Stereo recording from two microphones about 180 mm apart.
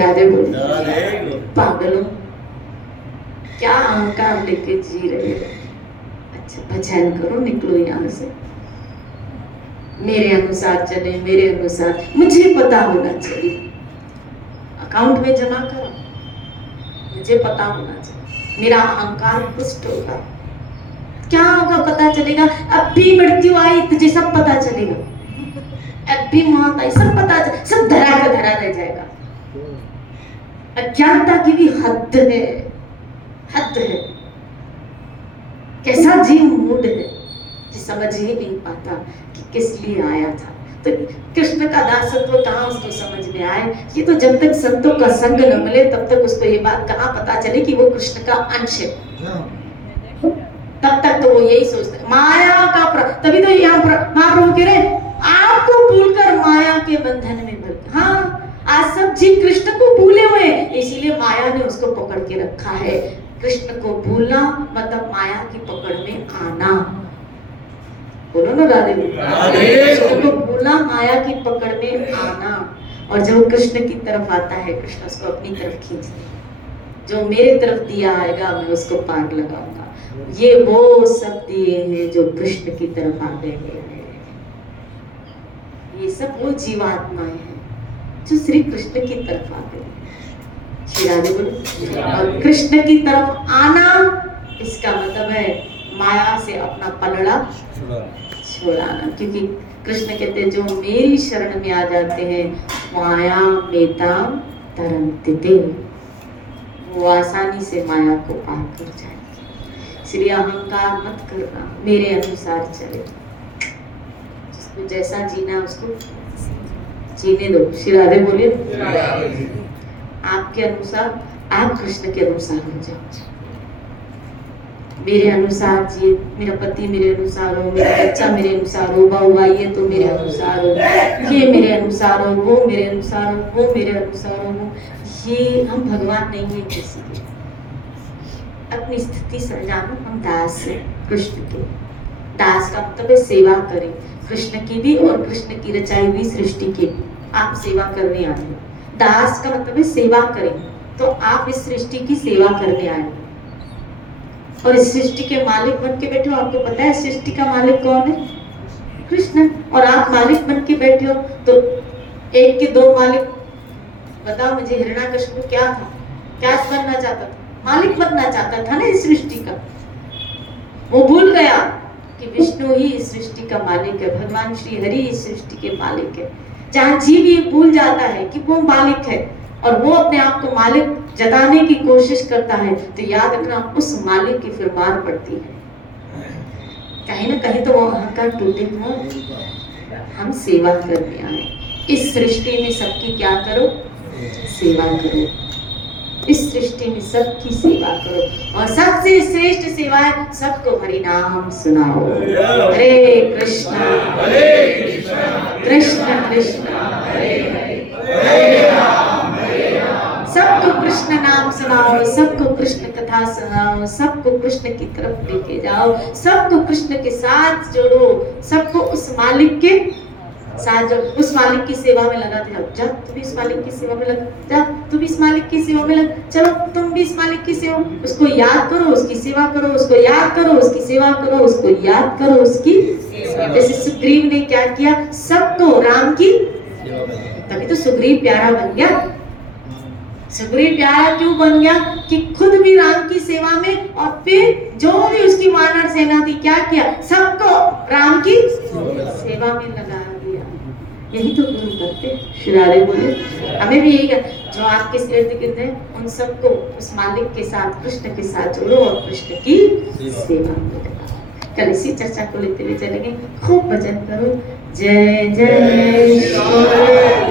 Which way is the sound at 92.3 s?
55° left (ahead or behind).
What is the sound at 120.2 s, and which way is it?
A woman's voice, 55° left (ahead or behind).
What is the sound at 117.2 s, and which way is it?
A woman's voice, 55° left (ahead or behind).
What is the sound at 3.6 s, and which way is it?
A woman's voice, 55° left (ahead or behind).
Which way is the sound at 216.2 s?
60° left (ahead or behind).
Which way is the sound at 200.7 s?
60° left (ahead or behind).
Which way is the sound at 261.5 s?
55° left (ahead or behind).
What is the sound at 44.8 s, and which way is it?
A woman's voice, 55° left (ahead or behind).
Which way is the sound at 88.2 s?
60° left (ahead or behind).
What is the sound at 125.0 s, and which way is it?
A woman's voice, 55° left (ahead or behind).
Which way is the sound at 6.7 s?
55° left (ahead or behind).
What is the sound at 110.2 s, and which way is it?
A woman's voice, 55° left (ahead or behind).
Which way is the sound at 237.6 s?
60° left (ahead or behind).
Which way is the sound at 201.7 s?
55° left (ahead or behind).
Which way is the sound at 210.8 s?
55° left (ahead or behind).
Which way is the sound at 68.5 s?
55° left (ahead or behind).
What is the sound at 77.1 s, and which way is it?
A woman's voice, 55° left (ahead or behind).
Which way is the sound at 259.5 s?
55° left (ahead or behind).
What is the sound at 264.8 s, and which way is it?
A woman's voice, 55° left (ahead or behind).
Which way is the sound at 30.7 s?
55° left (ahead or behind).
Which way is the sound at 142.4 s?
55° left (ahead or behind).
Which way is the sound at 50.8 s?
55° left (ahead or behind).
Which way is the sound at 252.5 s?
60° left (ahead or behind).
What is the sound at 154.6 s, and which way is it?
A woman's voice, 55° left (ahead or behind).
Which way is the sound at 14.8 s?
55° left (ahead or behind).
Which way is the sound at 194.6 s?
60° left (ahead or behind).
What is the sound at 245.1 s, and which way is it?
A woman's voice, 55° left (ahead or behind).